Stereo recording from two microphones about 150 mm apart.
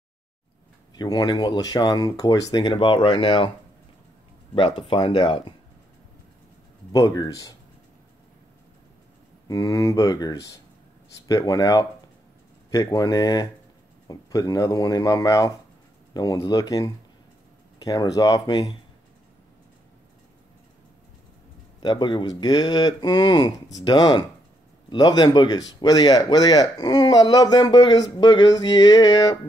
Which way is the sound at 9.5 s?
20° left (ahead or behind).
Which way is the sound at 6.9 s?
25° left (ahead or behind).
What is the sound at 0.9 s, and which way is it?
Speech, 25° left (ahead or behind).